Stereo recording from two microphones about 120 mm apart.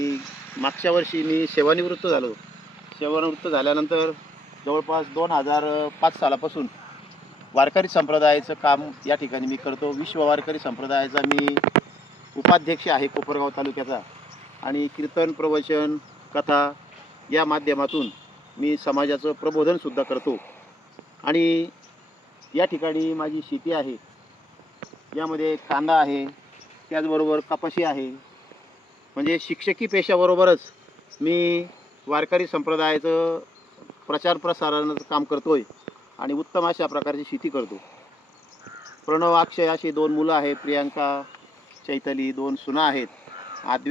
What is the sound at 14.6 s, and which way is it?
Speech, 30° left (ahead or behind).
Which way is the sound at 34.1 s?
25° left (ahead or behind).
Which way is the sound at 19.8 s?
15° left (ahead or behind).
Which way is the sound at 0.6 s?
15° left (ahead or behind).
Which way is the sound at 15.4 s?
20° left (ahead or behind).